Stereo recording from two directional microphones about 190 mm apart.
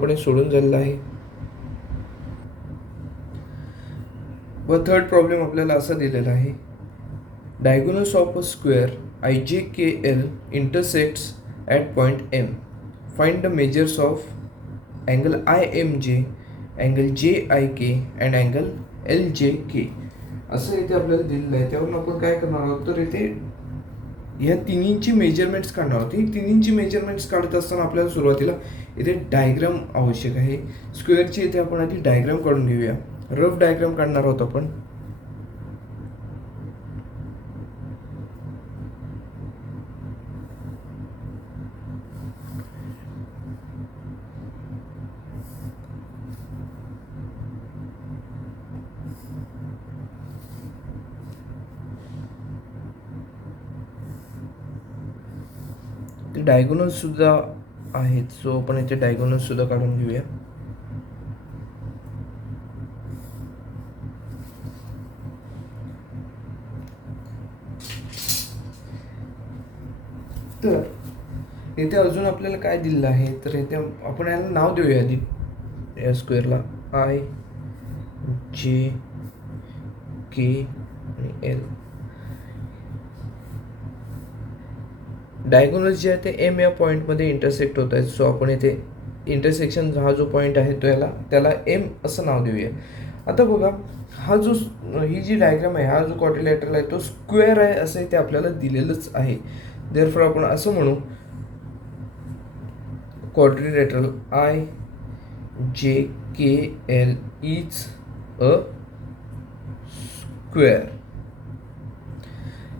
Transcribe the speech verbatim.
पण सोडून झालेला आहे. व थर्ड प्रॉब्लेम आपल्याला असा दिलेला आहे, diagonals of a square I जे के L intersects at point M. Find the measures of angle I am जे, अँगल जे I K and angle L J के. असं इथे आपल्याला दिलेलं आहे. त्यावरून आपण काय करणार आहोत, तर इथे ह्या तिन्हींची मेजरमेंट्स काढणार आहोत. ही तिन्हींची मेजरमेंट्स काढत असताना आपल्याला सुरुवातीला इथे डायग्राम आवश्यक आहे. स्क्वेअरची इथे आपण आधी डायग्राम काढून घेऊया. रफ डायग्राम काढणार आहोत आपण. ते डायगोनल सुद्धा आहेत, सो आपण इथे डायगोनल सुद्धा काढून घेऊया. तर इथे अजून आपल्याला काय दिलेलं आहे, तर इथे आपण याला नाव देऊया आधी या स्क्वेअरला आय जे के आणि एल. डायगोनल्स जे आहे ते एम या पॉईंटमध्ये इंटरसेक्ट होत आहेत, सो आपण इथे इंटरसेक्शन हा जो पॉईंट आहे तो याला त्याला एम असं नाव देऊया. आता बघा, हा जो ही जी डायग्राम आहे, हा जो क्वाड्रिलॅटरल आहे तो स्क्वेअर आहे असं इथे आपल्याला दिलेलंच आहे. देअरफॉर आपण असं म्हणू, क्वाड्रिलॅटरल आय जे के एल इज अ स्क्वेअर.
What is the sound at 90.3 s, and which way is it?
Speech, 55° left (ahead or behind).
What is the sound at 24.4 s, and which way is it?
Speech, 55° left (ahead or behind).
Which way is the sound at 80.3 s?
55° left (ahead or behind).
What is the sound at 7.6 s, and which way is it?
Speech, 45° left (ahead or behind).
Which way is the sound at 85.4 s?
55° left (ahead or behind).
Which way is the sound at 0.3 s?
45° left (ahead or behind).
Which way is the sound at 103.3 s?
60° left (ahead or behind).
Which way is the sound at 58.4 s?
60° left (ahead or behind).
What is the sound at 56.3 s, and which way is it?
A man's voice, 60° left (ahead or behind).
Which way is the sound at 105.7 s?
60° left (ahead or behind).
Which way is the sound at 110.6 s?
55° left (ahead or behind).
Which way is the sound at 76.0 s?
55° left (ahead or behind).